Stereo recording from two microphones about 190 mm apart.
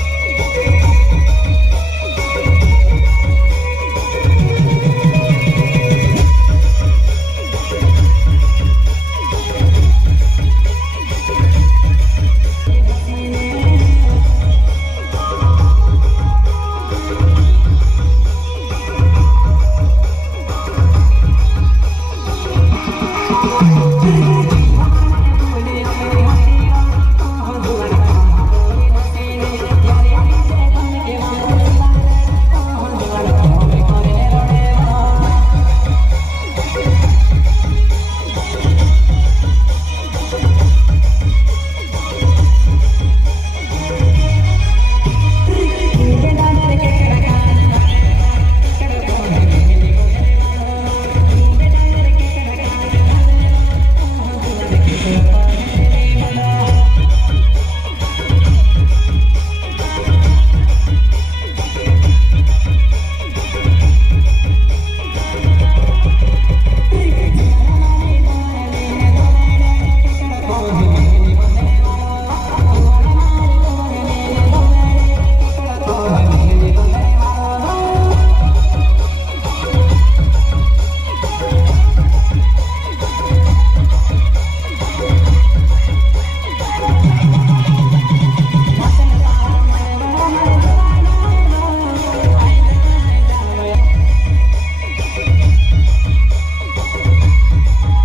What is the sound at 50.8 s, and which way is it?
Music, 60° right (ahead or behind).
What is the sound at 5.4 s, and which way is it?
Music, 70° right (ahead or behind).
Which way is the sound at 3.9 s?
50° right (ahead or behind).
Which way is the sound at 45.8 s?
40° right (ahead or behind).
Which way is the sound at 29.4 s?
Centre (ahead or behind).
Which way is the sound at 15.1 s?
20° right (ahead or behind).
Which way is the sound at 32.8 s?
25° right (ahead or behind).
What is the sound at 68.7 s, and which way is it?
Music, 65° right (ahead or behind).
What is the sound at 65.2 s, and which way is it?
Music, 30° right (ahead or behind).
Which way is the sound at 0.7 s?
65° right (ahead or behind).